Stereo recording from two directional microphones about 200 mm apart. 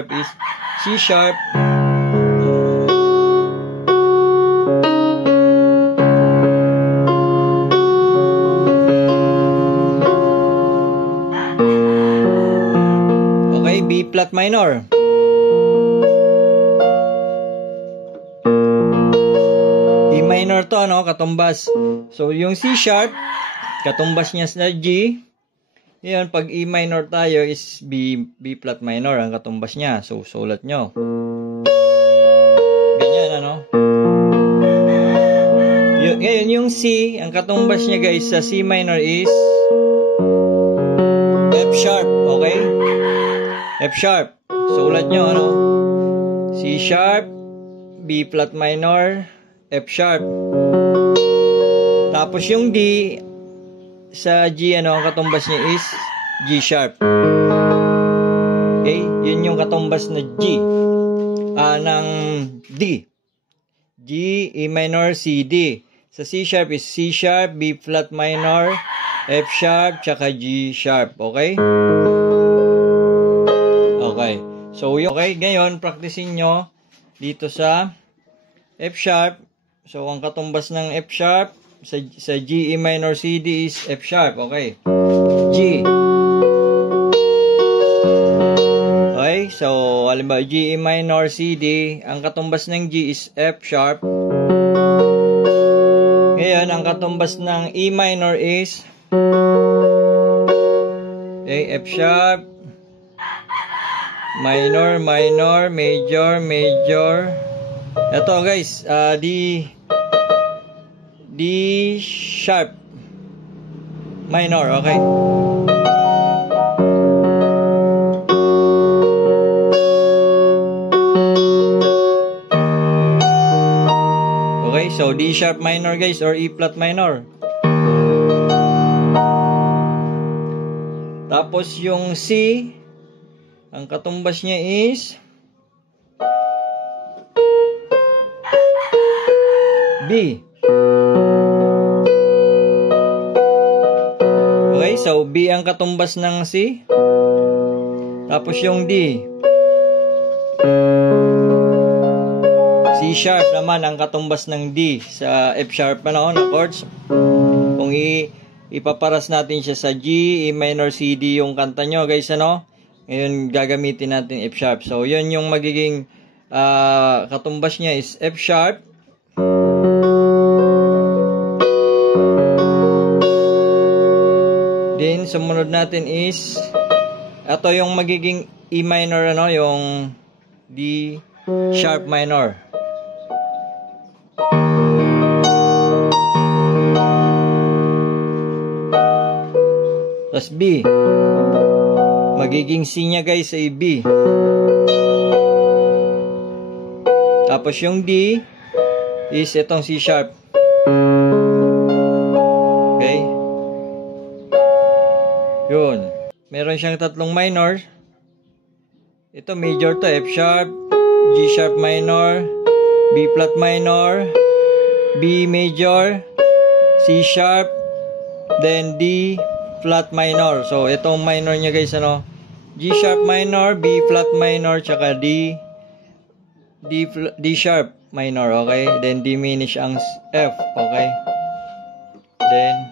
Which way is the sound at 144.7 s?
40° right (ahead or behind).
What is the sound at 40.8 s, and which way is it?
Music, 20° left (ahead or behind).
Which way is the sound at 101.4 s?
50° right (ahead or behind).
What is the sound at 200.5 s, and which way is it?
Piano, 20° left (ahead or behind).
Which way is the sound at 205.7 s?
40° right (ahead or behind).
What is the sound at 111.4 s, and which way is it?
Speech, 40° right (ahead or behind).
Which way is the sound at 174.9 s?
45° right (ahead or behind).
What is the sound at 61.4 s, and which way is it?
Music, 45° right (ahead or behind).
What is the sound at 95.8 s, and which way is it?
Music, 35° right (ahead or behind).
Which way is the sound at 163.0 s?
35° right (ahead or behind).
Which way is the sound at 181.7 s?
55° right (ahead or behind).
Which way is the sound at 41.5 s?
40° right (ahead or behind).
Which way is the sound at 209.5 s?
45° right (ahead or behind).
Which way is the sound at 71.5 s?
20° left (ahead or behind).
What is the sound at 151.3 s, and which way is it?
Music, 15° left (ahead or behind).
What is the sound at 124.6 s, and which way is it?
Speech, 40° right (ahead or behind).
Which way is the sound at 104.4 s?
50° right (ahead or behind).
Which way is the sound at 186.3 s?
20° left (ahead or behind).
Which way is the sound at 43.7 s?
40° right (ahead or behind).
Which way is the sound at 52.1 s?
40° right (ahead or behind).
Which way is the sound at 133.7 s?
45° right (ahead or behind).